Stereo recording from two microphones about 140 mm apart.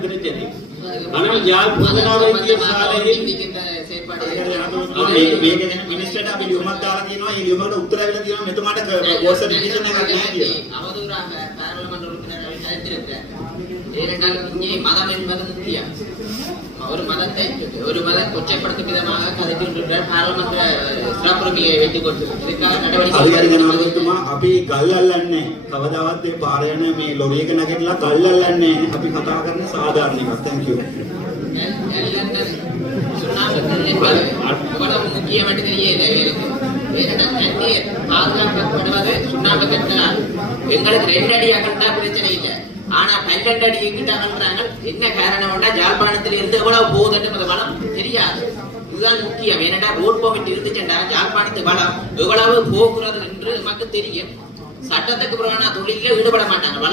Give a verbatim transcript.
ஆனால் யாழ் பொதுநல வைத்திய சாலையில் මේක දෙන මිනිස්ටර්ට අපි ලියුමක් දාලා තියෙනවා. ඒ ලියුමකට උත්තර ඇවිල්ලා තියෙනවා මෙතුමාට කෝස් සර්ටිෆිකේෂන් එකක් නැහැ කියලා. අවදුරා පාර්ලිමේන්තු උරුමනරයි චෛත්‍යරත්‍රය. ඒනකල් මේ මදමෙන් මදත් තියා. ஒரு மதத்தை ஒரு மத கொச்சைப்படுத்தும் விதமாக கதைக்கின்ற පාර්ලිමේන්තු ස්ථාපනයේ වෙටි කොට ඒකා නඩවලින් අධිකාරිගණතුමා අපි ගල් අල්ලන්නේ කවදාවත් මේ පාර යන මේ ලොරියක නැගිටලා ගල් අල්ලන්නේ අපි කතා කරන සාධාරණ එකක්. thank you. சுண்ணாம்பு முக்கிய மனிதரையே பாதுகாக்கப்படுவது சுண்ணாம்பு கட்டினால் எங்களுக்கு ரெண்டு அடி அகழ்ந்தா பிரச்சனை இல்லை. ஆனா பன்னெண்டு அடி எங்கிட்ட அகழ்றாங்க. என்ன காரணம்னா ஜாழ்ப்பாணத்தில் இருந்து எவ்வளவு போகுதுன்ற வளம் தெரியாது. இதுதான் முக்கியம். ஏன்னா ரோட் பெர்மிட் இருந்துச்சுன்னா ஜாழ்ப்பாணத்து வளம் எவ்வளவு போக்குறது என்று நமக்கு தெரியும். சட்டத்துக்கு புறமான தொழில ஈடுபட மாட்டாங்க.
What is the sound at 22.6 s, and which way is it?
A man's voice, 50° left (ahead or behind).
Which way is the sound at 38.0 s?
50° left (ahead or behind).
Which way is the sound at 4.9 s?
45° left (ahead or behind).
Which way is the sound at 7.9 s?
50° left (ahead or behind).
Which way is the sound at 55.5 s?
55° left (ahead or behind).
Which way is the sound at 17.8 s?
50° left (ahead or behind).